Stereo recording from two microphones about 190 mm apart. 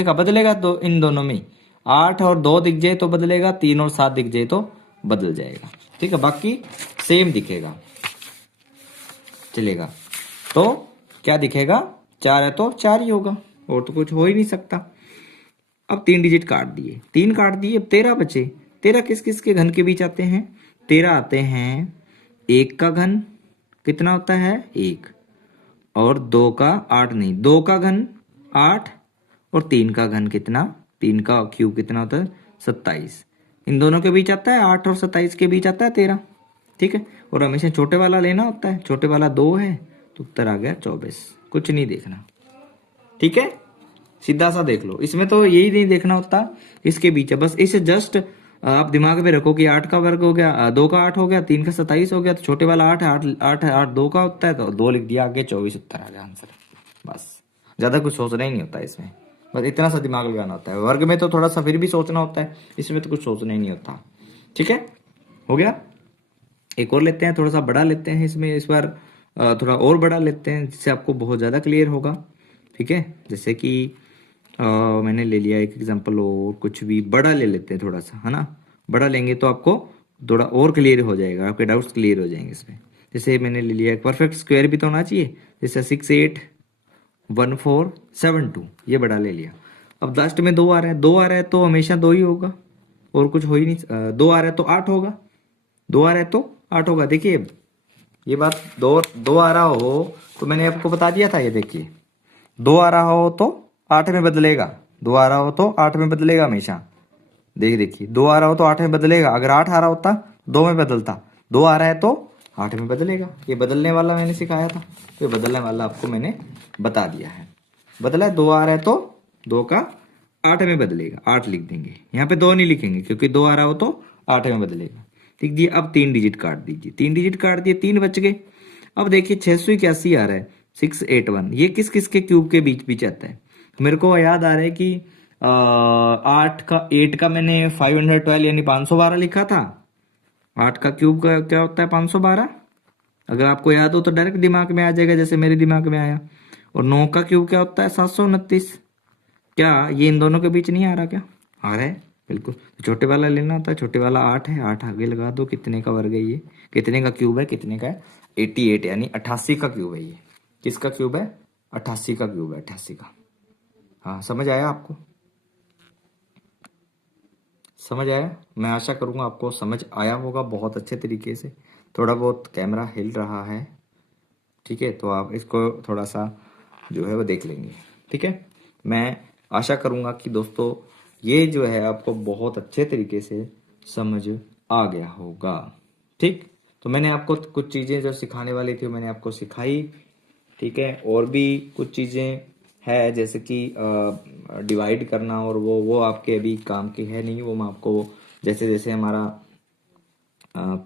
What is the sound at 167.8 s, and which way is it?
Speech, 30° left (ahead or behind).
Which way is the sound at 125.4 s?
60° left (ahead or behind).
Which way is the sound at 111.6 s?
15° left (ahead or behind).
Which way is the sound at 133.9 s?
55° left (ahead or behind).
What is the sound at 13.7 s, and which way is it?
Speech, 55° left (ahead or behind).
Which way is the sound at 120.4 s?
60° left (ahead or behind).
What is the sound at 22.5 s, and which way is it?
Speech, 60° left (ahead or behind).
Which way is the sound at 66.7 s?
50° left (ahead or behind).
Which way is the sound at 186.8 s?
30° left (ahead or behind).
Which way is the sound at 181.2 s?
20° left (ahead or behind).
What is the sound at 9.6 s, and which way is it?
Speech, 30° left (ahead or behind).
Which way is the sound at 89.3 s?
50° left (ahead or behind).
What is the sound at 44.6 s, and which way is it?
Speech, 35° left (ahead or behind).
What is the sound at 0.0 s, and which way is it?
Speech, 30° left (ahead or behind).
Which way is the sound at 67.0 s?
50° left (ahead or behind).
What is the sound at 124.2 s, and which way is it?
Speech, 35° left (ahead or behind).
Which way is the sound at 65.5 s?
50° left (ahead or behind).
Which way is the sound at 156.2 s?
65° left (ahead or behind).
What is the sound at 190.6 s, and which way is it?
Speech, 45° left (ahead or behind).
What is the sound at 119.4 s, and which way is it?
Speech, 45° left (ahead or behind).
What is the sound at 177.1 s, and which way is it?
Speech, 20° left (ahead or behind).